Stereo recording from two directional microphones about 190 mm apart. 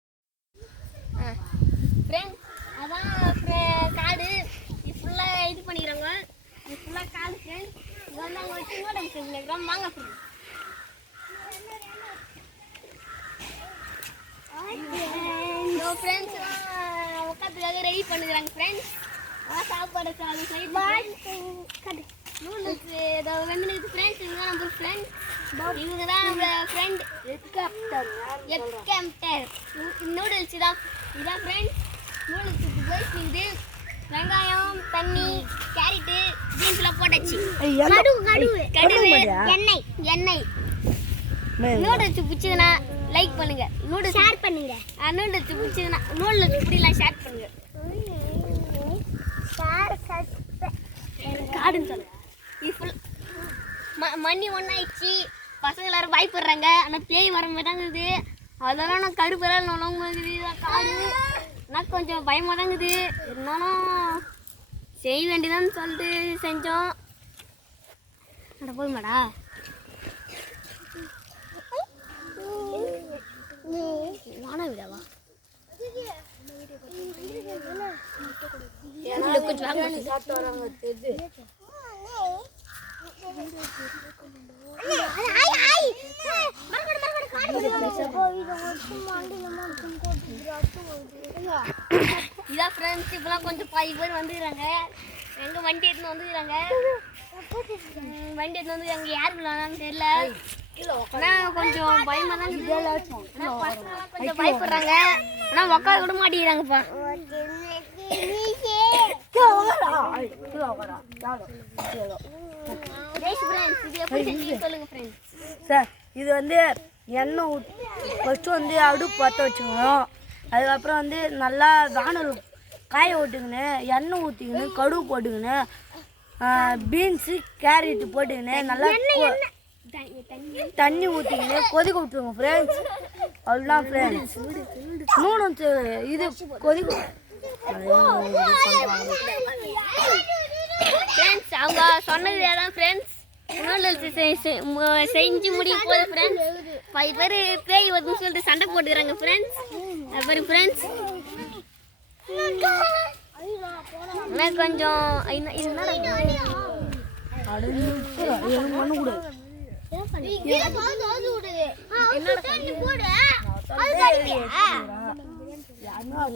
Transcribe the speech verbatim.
Friends அதான் காடு இது ஃபுல்லாக இது பண்ணிடுறாங்க. இது ஃபுல்லாக காடு ஃப்ரெண்ட்ஸ். இது வந்து அவங்க வச்சு கூட வச்சுருக்கோம். வாங்க ஃப்ரெண்ட்ஸ். ஃப்ரெண்ட்ஸ் உட்காந்துக்காக ரெடி பண்ணுறாங்க ஃப்ரெண்ட்ஸ். சாப்பாடு நூடுல்ஸ் ஏதோ வெந்துனுக்கு ஃப்ரெண்ட்ஸ். இதுதான் நம்ம ஃப்ரெண்ட். இவங்க தான் நம்ம friend egg captain egg captain noodles தான். இதுதான் ஃப்ரெண்ட்ஸ் நூடுல்ஸ் போய் இது வெங்காயம் தண்ணி கேரட்டு பீன்ஸ்லாம் போட்டாச்சு. கடுகு எண்ணெய் எண்ணெய் நூடுல்ஸ் பிடிச்சதுன்னா லைக் பண்ணுங்க. நூடுல்ஸ் ஷேர் பண்ணுங்க. நூடுல்ஸ் பிடிச்சதுன்னா நூடுல்ஸ் இப்படிலாம் ஷேர் பண்ணுங்க. காடுன்னு சொல்லுங்க. இது ஃபுல் மண்ணி ஒன்றாயிடுச்சு. பசங்க எல்லாரும் பயப்படுறாங்க. ஆனால் பேய் வர மாட்டாங்குது. அதெல்லாம் நான் கருப்பெல்லாம் நொலங்குது காடு. ஆனால் கொஞ்சம் பயமாக தாங்குது. இருந்தாலும் செய்ய வேண்டியதான்னு சொல்லிட்டு செஞ்சோம். அட போதுமாடா நானா விடாவா கொஞ்சம் சாப்பிட்டு வராங்க. இதான் ஃப்ரெண்ட்ஸ் இப்பெல்லாம் கொஞ்சம் பாதி பேர் வந்துக்கிறாங்க. எங்க வண்டி எடுத்துன்னு வந்துக்கிறாங்க. வண்டி எடுத்துன்னு வந்து எங்க யாருக்குள்ளான்னு தெரியல. ஆனால் கொஞ்சம் பயமாக தான் கொஞ்சம் பயப்படுறாங்க. ஆனால் உட்கார கூட மாட்டேங்கிறாங்கப்பா. சார் இது வந்து எண்ணெய் ஊற்றி ஃபஸ்ட்டு வந்து அடுப்பு பற்ற வச்சுக்கணும். அதுக்கப்புறம் வந்து நல்லா வானல் காய விட்டுக்கின்னு எண்ணெய் ஊற்றிக்கின்னு கடுகு போட்டுக்கின்னு பீன்ஸு கேரட்டு போட்டுக்கின்னு நல்லா தண்ணி ஊற்றிக்கின்னு கொதிக்க விட்டுருவோம் ஃப்ரெண்ட்ஸ். அவ்வளோதான் ஃப்ரெண்ட்ஸ். நூடுல்ஸ் இது கொதிக்க ஃப்ரெண்ட்ஸ் அவங்க சொன்னது தான் ஃப்ரெண்ட்ஸ். நூடுல்ஸ் செஞ்சு முடியும் போது ஃப்ரெண்ட்ஸ் பத்து பேர் பேய் வருதுன்னு சொல்லிட்டு சண்டை போட்டுக்கிறாங்க ஃப்ரெண்ட்ஸ். அப்புறம் ஃப்ரெண்ட்ஸ் ஆனால் கொஞ்சம் என்னோட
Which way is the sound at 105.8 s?
15° right (ahead or behind).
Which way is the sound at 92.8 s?
Centre (ahead or behind).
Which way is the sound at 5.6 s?
75° left (ahead or behind).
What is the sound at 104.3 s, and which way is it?
Speech, 5° right (ahead or behind).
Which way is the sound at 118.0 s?
30° left (ahead or behind).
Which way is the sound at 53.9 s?
Centre (ahead or behind).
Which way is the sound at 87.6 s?
30° left (ahead or behind).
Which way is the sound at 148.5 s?
70° left (ahead or behind).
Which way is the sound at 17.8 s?
40° left (ahead or behind).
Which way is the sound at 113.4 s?
25° right (ahead or behind).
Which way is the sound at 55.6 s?
10° left (ahead or behind).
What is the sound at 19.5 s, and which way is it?
A woman's voice, 15° left (ahead or behind).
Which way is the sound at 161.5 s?
45° right (ahead or behind).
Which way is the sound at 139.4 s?
40° right (ahead or behind).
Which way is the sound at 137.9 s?
70° right (ahead or behind).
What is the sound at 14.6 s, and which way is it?
Speech, 15° left (ahead or behind).